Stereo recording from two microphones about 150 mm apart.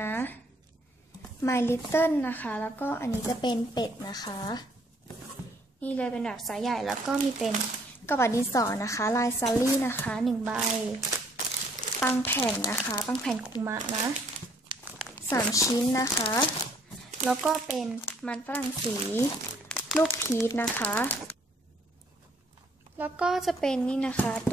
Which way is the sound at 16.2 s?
35° left (ahead or behind).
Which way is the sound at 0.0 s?
15° left (ahead or behind).